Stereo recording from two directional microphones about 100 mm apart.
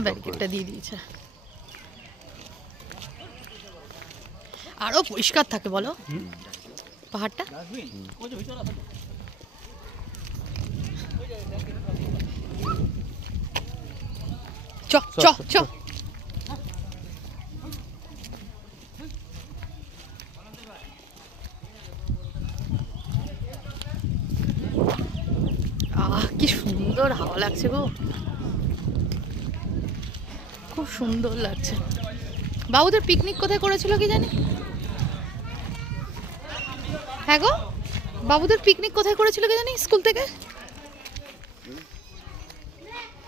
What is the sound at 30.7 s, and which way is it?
Speech, 5° right (ahead or behind).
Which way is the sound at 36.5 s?
Centre (ahead or behind).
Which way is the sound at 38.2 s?
10° right (ahead or behind).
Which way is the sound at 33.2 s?
Centre (ahead or behind).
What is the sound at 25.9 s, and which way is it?
Speech, 15° right (ahead or behind).